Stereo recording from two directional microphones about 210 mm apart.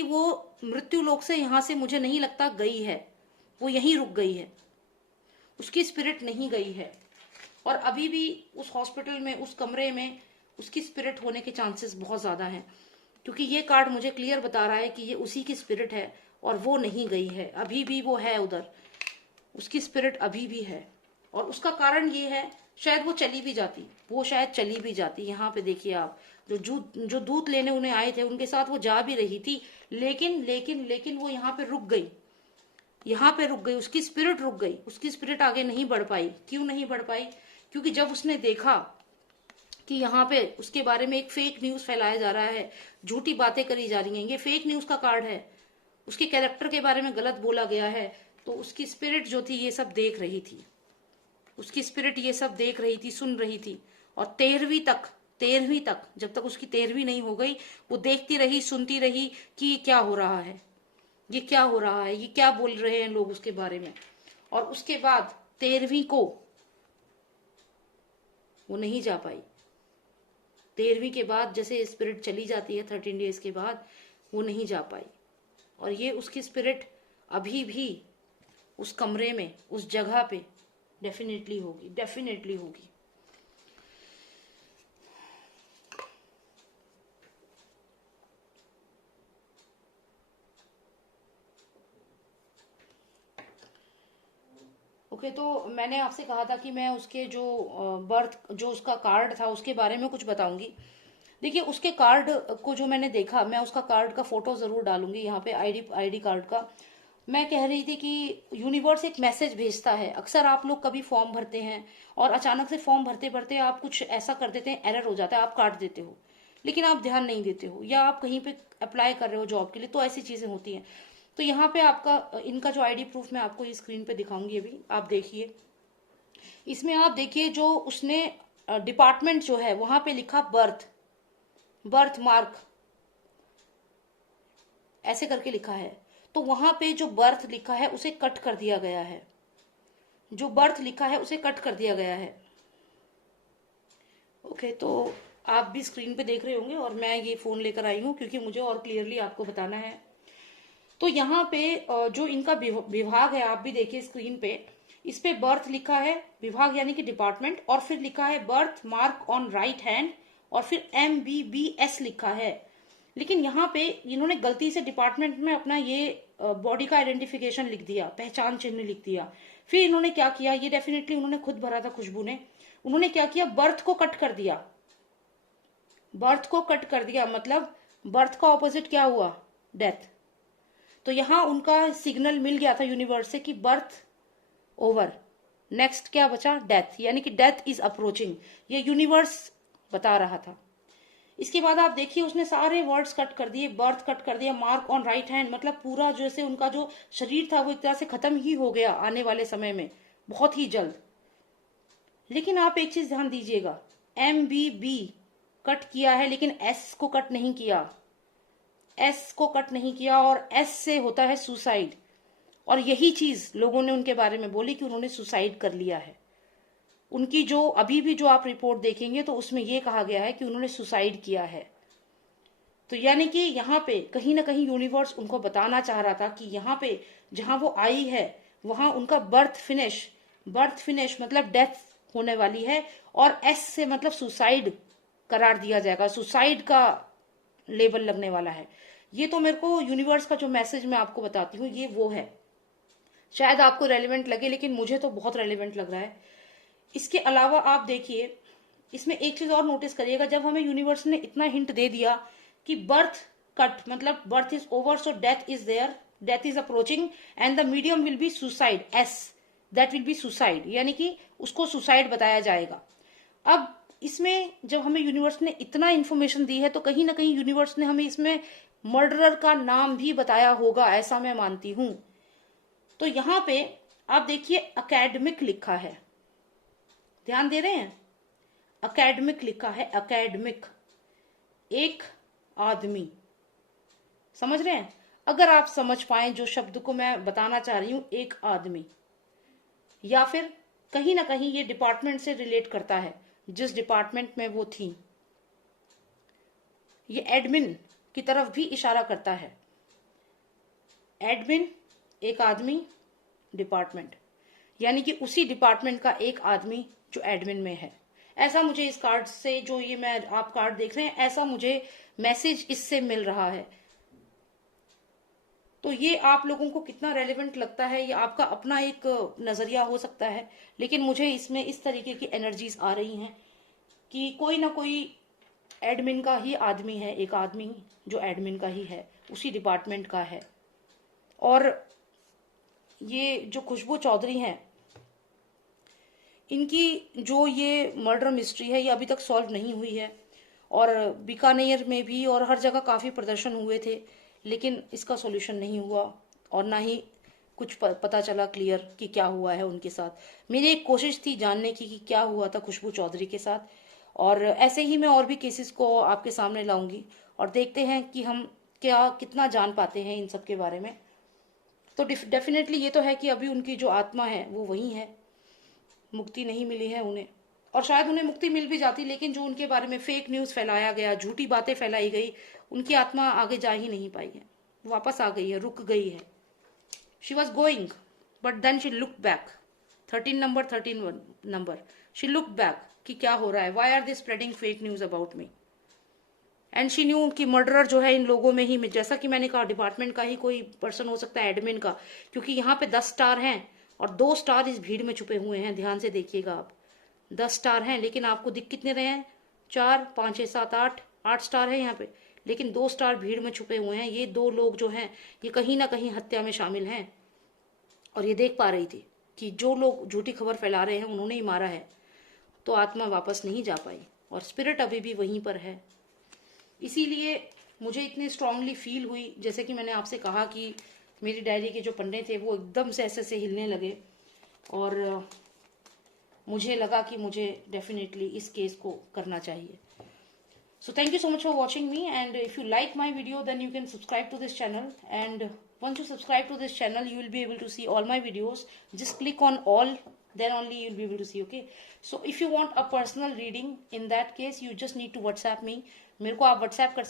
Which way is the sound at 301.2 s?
40° left (ahead or behind).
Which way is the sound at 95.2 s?
35° left (ahead or behind).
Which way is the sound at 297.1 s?
40° left (ahead or behind).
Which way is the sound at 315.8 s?
40° left (ahead or behind).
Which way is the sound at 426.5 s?
35° left (ahead or behind).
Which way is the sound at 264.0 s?
35° left (ahead or behind).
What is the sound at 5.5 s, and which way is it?
A woman's voice, 45° left (ahead or behind).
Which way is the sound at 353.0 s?
45° left (ahead or behind).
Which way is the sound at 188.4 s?
35° left (ahead or behind).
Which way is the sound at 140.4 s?
40° left (ahead or behind).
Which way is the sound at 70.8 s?
45° left (ahead or behind).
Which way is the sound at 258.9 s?
40° left (ahead or behind).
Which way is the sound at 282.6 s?
40° left (ahead or behind).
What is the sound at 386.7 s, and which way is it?
A woman's voice, 45° left (ahead or behind).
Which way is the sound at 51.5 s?
50° left (ahead or behind).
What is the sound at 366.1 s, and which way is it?
A woman's voice, 40° left (ahead or behind).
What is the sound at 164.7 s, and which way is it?
Speech, 35° left (ahead or behind).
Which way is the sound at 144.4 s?
40° left (ahead or behind).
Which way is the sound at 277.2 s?
35° left (ahead or behind).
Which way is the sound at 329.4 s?
35° left (ahead or behind).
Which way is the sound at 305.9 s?
40° left (ahead or behind).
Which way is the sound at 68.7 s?
45° left (ahead or behind).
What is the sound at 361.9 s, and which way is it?
A woman's voice, 40° left (ahead or behind).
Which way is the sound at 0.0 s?
45° left (ahead or behind).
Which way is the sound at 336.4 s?
45° left (ahead or behind).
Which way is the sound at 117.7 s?
40° left (ahead or behind).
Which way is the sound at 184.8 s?
40° left (ahead or behind).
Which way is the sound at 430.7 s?
40° left (ahead or behind).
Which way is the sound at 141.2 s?
40° left (ahead or behind).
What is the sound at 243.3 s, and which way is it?
Speech, 40° left (ahead or behind).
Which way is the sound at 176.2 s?
35° left (ahead or behind).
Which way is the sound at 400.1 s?
40° left (ahead or behind).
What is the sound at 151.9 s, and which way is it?
Speech, 30° left (ahead or behind).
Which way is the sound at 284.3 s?
35° left (ahead or behind).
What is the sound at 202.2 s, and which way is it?
A woman's voice, 35° left (ahead or behind).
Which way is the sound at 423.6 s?
35° left (ahead or behind).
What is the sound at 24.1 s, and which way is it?
A woman's voice, 40° left (ahead or behind).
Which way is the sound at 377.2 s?
40° left (ahead or behind).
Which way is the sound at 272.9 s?
35° left (ahead or behind).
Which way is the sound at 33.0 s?
45° left (ahead or behind).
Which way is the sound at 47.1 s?
45° left (ahead or behind).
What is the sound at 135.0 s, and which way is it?
A woman's voice, 45° left (ahead or behind).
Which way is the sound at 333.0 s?
40° left (ahead or behind).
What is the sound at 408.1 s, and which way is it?
A woman's voice, 45° left (ahead or behind).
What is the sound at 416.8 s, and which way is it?
A woman's voice, 40° left (ahead or behind).